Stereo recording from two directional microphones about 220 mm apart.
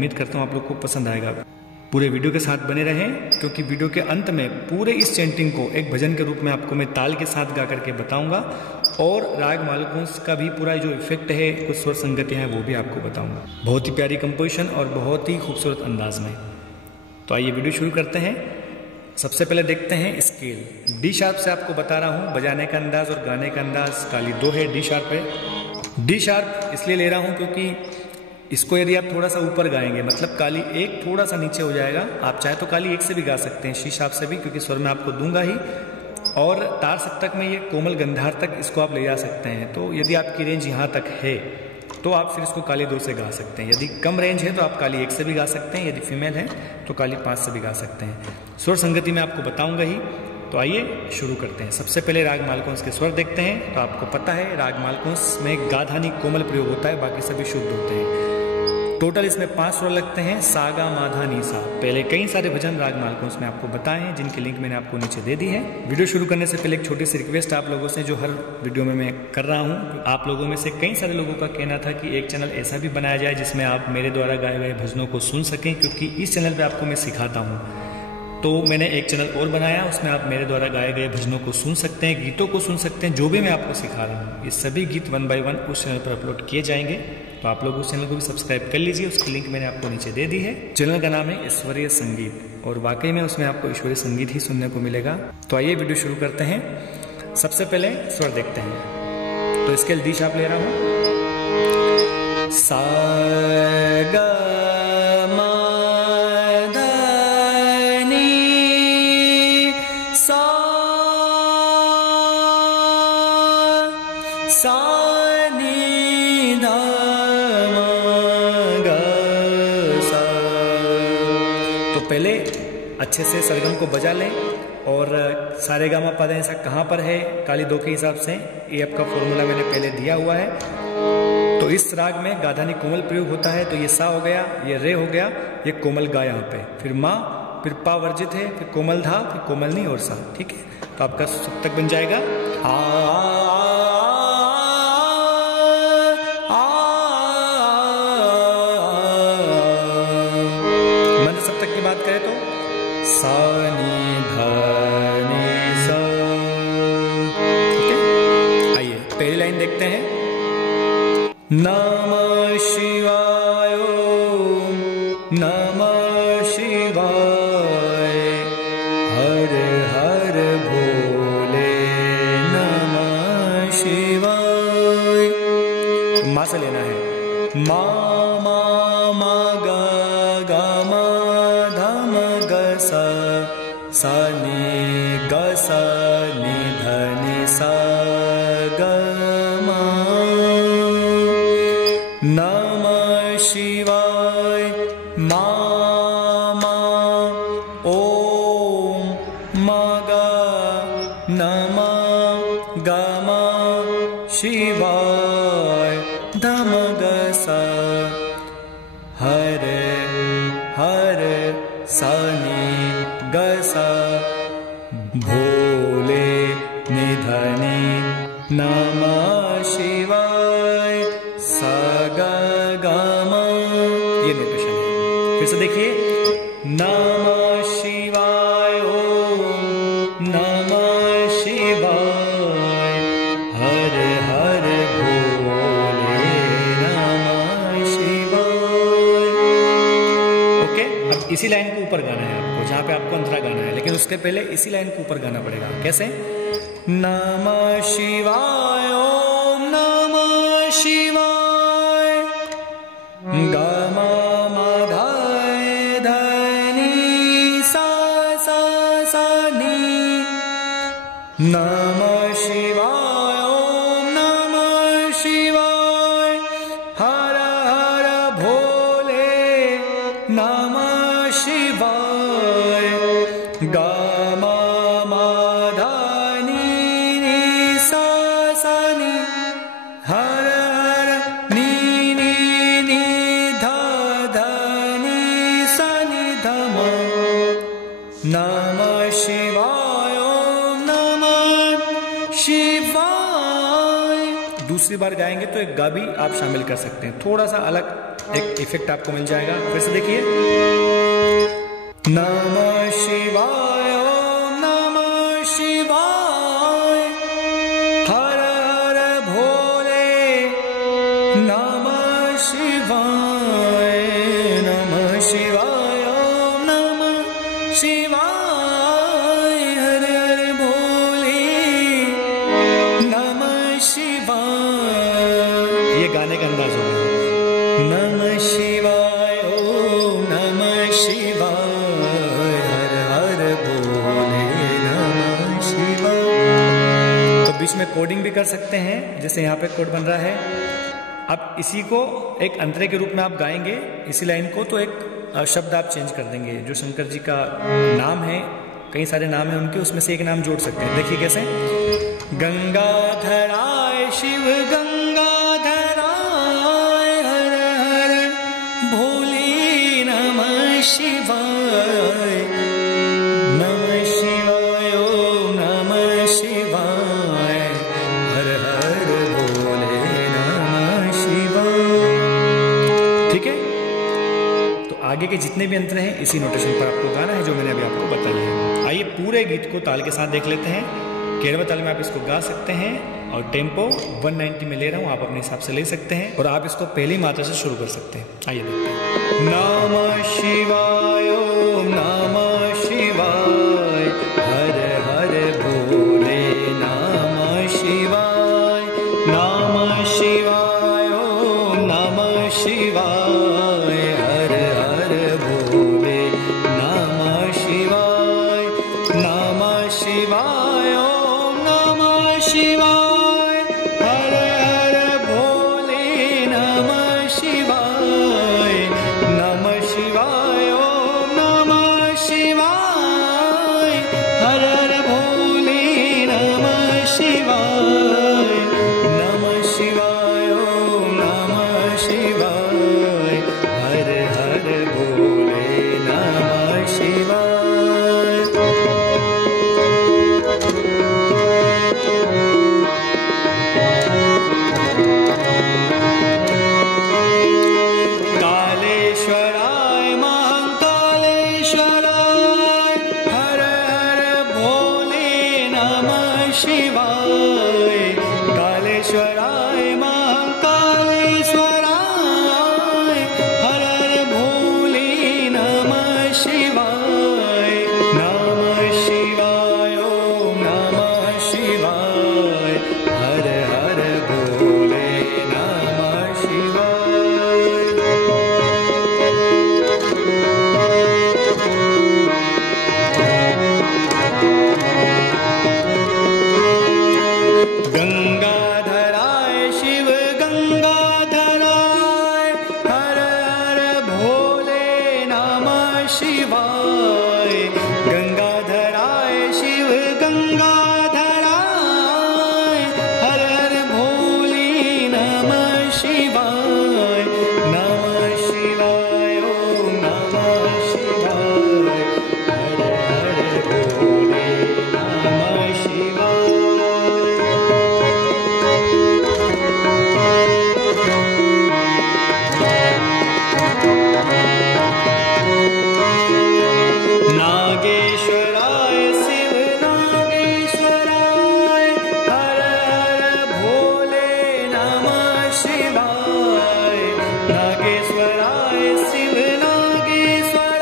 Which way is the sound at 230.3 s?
45° left (ahead or behind).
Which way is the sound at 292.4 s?
45° left (ahead or behind).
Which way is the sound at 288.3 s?
45° left (ahead or behind).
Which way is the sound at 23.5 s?
45° left (ahead or behind).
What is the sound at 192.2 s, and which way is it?
Mantra, 50° left (ahead or behind).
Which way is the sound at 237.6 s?
45° left (ahead or behind).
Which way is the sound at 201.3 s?
50° left (ahead or behind).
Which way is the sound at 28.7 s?
45° left (ahead or behind).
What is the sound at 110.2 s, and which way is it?
Music, 45° left (ahead or behind).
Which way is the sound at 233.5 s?
40° left (ahead or behind).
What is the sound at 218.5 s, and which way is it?
Music, 45° left (ahead or behind).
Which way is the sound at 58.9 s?
50° left (ahead or behind).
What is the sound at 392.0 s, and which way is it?
Music, 40° left (ahead or behind).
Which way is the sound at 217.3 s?
45° left (ahead or behind).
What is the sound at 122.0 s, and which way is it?
Mantra, 45° left (ahead or behind).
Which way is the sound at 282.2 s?
45° left (ahead or behind).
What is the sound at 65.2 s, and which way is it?
A man's voice, 45° left (ahead or behind).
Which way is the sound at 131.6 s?
50° left (ahead or behind).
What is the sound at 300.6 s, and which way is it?
Music, 10° left (ahead or behind).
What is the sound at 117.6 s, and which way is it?
Music, 40° left (ahead or behind).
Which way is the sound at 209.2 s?
50° left (ahead or behind).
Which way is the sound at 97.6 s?
50° left (ahead or behind).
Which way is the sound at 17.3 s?
35° left (ahead or behind).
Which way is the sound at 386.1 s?
40° left (ahead or behind).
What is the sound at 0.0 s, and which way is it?
A man's voice, 40° left (ahead or behind).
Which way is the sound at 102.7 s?
45° left (ahead or behind).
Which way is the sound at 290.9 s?
40° left (ahead or behind).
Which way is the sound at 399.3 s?
30° left (ahead or behind).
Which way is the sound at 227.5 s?
40° left (ahead or behind).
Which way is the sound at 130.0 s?
45° left (ahead or behind).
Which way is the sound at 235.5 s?
10° left (ahead or behind).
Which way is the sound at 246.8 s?
50° left (ahead or behind).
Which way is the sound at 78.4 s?
40° left (ahead or behind).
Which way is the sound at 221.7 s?
45° left (ahead or behind).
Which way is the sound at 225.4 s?
45° left (ahead or behind).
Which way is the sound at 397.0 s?
45° left (ahead or behind).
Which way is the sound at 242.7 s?
40° left (ahead or behind).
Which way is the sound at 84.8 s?
40° left (ahead or behind).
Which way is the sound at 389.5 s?
40° left (ahead or behind).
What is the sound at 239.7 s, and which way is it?
Music, 10° left (ahead or behind).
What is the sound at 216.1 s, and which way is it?
Music, 45° left (ahead or behind).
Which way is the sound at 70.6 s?
40° left (ahead or behind).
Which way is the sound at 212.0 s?
50° left (ahead or behind).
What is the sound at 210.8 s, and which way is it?
Music, 50° left (ahead or behind).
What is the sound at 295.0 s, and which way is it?
A man's voice, 45° left (ahead or behind).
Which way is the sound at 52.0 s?
40° left (ahead or behind).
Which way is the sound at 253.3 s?
45° left (ahead or behind).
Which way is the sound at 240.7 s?
40° left (ahead or behind).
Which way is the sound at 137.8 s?
45° left (ahead or behind).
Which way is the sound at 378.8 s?
40° left (ahead or behind).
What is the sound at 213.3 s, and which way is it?
Music, 50° left (ahead or behind).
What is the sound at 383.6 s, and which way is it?
A man's voice, 35° left (ahead or behind).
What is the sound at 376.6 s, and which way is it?
Speech, 50° left (ahead or behind).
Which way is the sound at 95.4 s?
45° left (ahead or behind).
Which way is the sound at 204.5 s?
45° left (ahead or behind).